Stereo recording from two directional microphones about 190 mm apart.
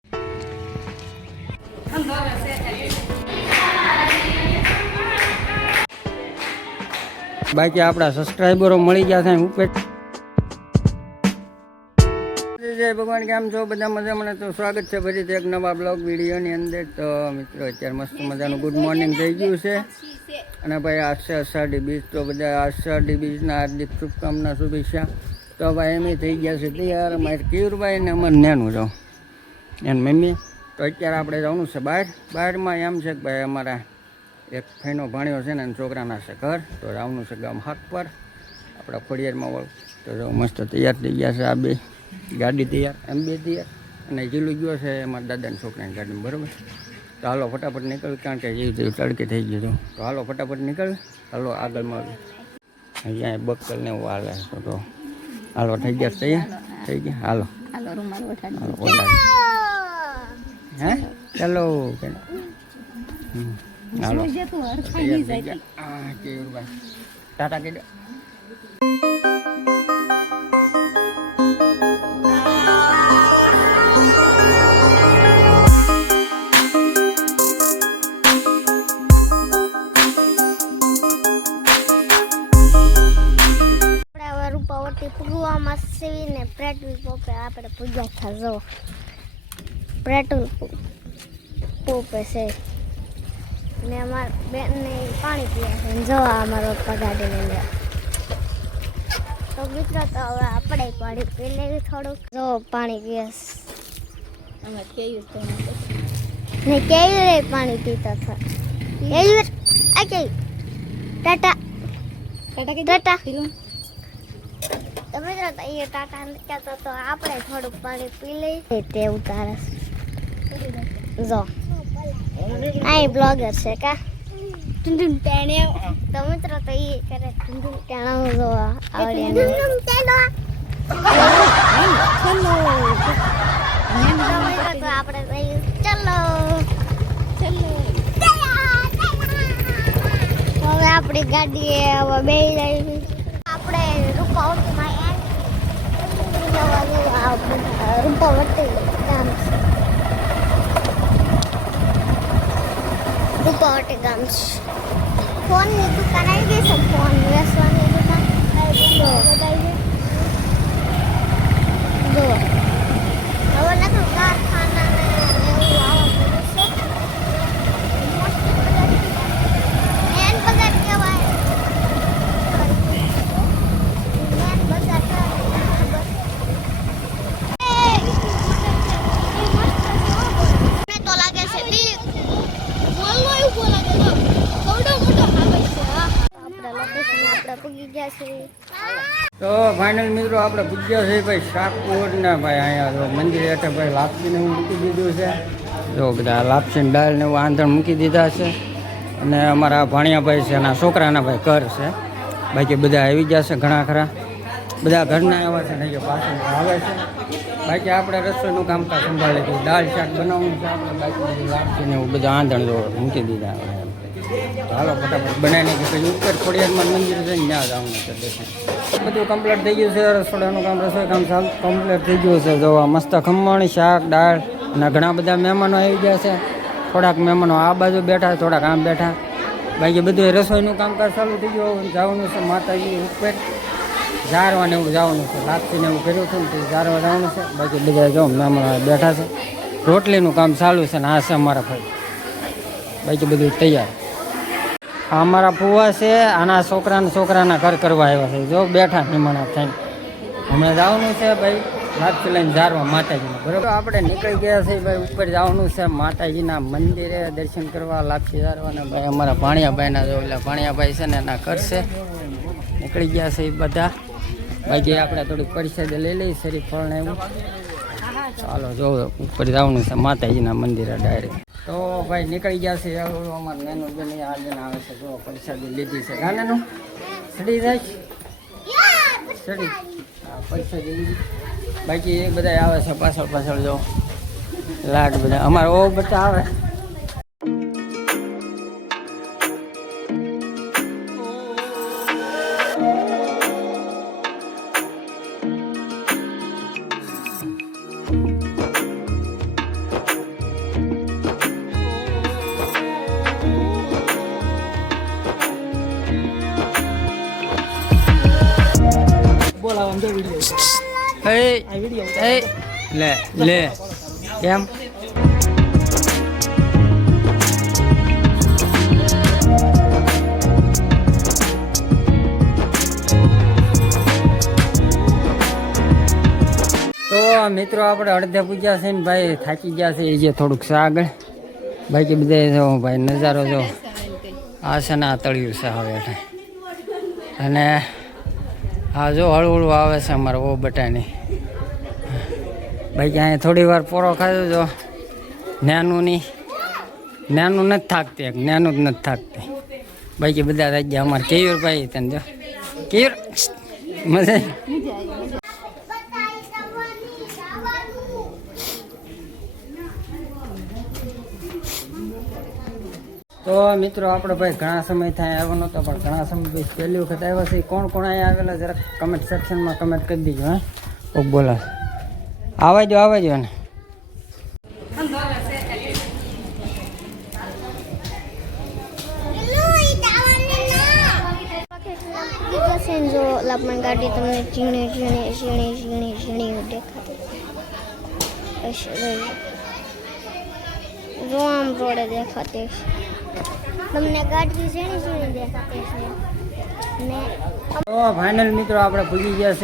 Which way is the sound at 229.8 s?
Centre (ahead or behind).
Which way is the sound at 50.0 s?
10° right (ahead or behind).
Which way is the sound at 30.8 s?
5° right (ahead or behind).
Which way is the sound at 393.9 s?
15° right (ahead or behind).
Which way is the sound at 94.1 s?
Centre (ahead or behind).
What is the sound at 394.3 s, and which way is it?
A child's voice, 5° right (ahead or behind).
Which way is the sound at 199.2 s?
10° right (ahead or behind).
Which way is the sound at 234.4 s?
5° right (ahead or behind).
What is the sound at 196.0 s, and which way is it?
Speech, 5° left (ahead or behind).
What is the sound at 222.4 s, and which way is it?
Speech, 5° left (ahead or behind).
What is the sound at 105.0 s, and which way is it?
Speech, 65° right (ahead or behind).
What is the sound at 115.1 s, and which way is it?
Speech, 10° right (ahead or behind).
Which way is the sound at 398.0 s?
15° right (ahead or behind).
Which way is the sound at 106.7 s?
5° left (ahead or behind).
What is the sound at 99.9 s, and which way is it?
Speech, 10° left (ahead or behind).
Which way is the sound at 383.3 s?
5° left (ahead or behind).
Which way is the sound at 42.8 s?
20° right (ahead or behind).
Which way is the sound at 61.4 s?
10° left (ahead or behind).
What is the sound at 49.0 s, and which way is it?
Speech, 5° left (ahead or behind).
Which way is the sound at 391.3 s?
Centre (ahead or behind).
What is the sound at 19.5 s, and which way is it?
A man's voice, 5° right (ahead or behind).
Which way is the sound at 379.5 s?
40° right (ahead or behind).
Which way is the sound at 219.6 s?
5° right (ahead or behind).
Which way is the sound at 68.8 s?
35° right (ahead or behind).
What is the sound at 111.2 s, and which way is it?
Speech, centre (ahead or behind).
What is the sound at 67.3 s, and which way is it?
Speech, 5° left (ahead or behind).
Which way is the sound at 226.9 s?
5° left (ahead or behind).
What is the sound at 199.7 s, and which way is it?
Speech, 5° left (ahead or behind).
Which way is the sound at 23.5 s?
10° right (ahead or behind).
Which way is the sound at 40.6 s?
10° left (ahead or behind).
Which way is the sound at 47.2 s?
10° right (ahead or behind).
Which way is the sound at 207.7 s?
Centre (ahead or behind).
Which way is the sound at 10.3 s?
Centre (ahead or behind).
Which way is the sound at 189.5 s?
10° right (ahead or behind).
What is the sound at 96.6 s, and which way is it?
Speech, centre (ahead or behind).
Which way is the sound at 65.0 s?
5° right (ahead or behind).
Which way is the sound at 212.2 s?
Centre (ahead or behind).